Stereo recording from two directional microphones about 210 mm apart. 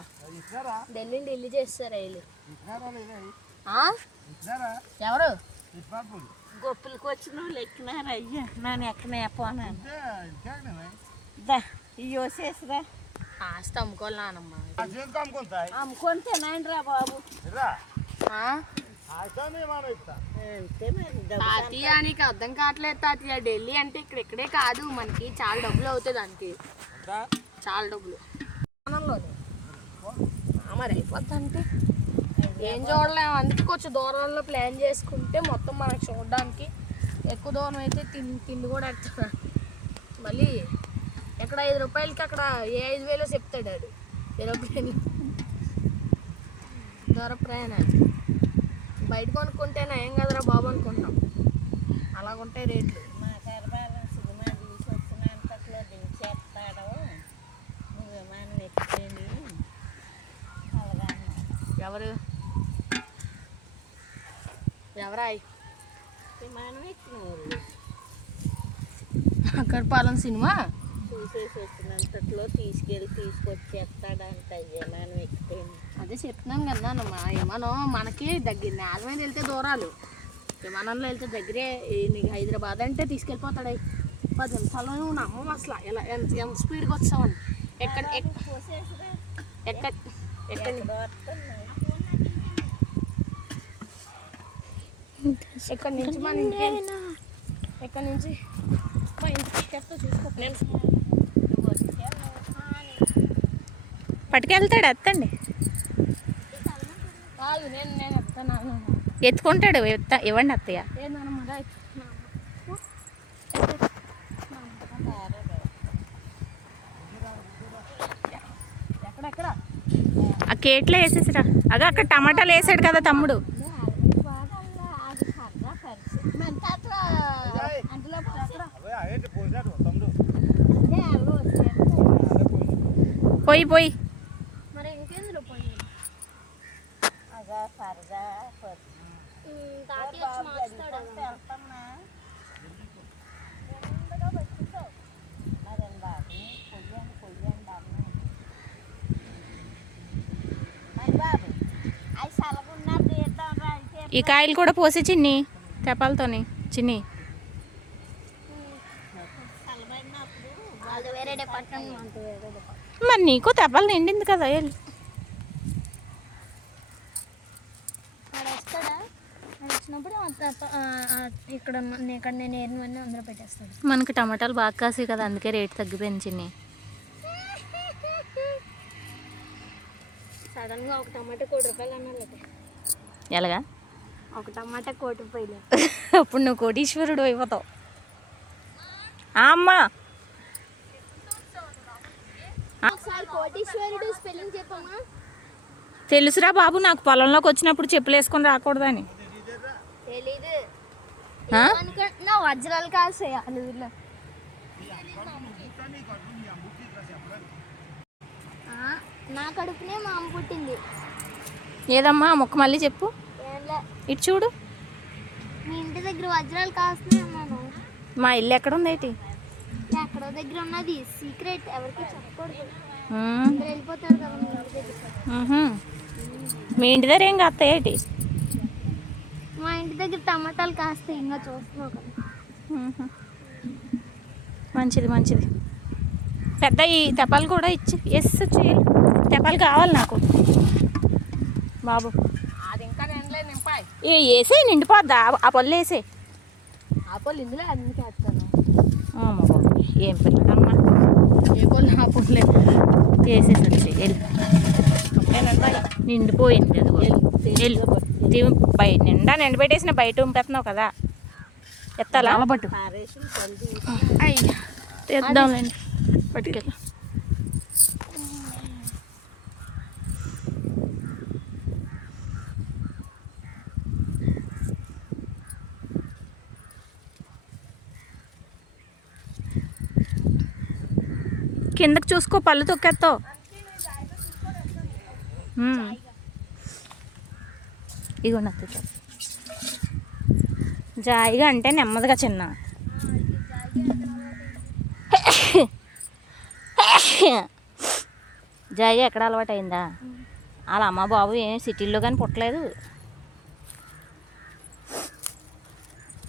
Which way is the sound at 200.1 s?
15° right (ahead or behind).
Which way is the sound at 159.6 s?
40° left (ahead or behind).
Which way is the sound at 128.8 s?
10° right (ahead or behind).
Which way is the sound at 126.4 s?
15° left (ahead or behind).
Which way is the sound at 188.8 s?
25° left (ahead or behind).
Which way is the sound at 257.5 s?
40° right (ahead or behind).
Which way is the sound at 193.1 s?
25° right (ahead or behind).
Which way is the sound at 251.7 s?
40° left (ahead or behind).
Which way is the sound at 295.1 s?
Centre (ahead or behind).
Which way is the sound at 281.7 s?
5° left (ahead or behind).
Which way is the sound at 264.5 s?
5° left (ahead or behind).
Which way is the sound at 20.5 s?
45° left (ahead or behind).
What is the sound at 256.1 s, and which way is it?
Speech, 5° left (ahead or behind).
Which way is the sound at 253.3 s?
5° left (ahead or behind).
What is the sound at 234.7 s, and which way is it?
Speech, centre (ahead or behind).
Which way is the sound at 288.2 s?
15° left (ahead or behind).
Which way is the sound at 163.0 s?
Centre (ahead or behind).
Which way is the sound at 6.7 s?
5° left (ahead or behind).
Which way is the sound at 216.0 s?
Centre (ahead or behind).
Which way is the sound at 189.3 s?
5° left (ahead or behind).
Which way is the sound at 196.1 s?
20° left (ahead or behind).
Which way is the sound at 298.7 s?
5° left (ahead or behind).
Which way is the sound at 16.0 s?
15° left (ahead or behind).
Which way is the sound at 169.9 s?
45° left (ahead or behind).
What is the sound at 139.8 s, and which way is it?
A woman's voice, 25° right (ahead or behind).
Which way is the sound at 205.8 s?
50° left (ahead or behind).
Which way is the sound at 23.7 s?
10° left (ahead or behind).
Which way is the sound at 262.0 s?
Centre (ahead or behind).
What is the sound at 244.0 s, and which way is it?
Speech, 20° left (ahead or behind).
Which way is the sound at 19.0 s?
25° left (ahead or behind).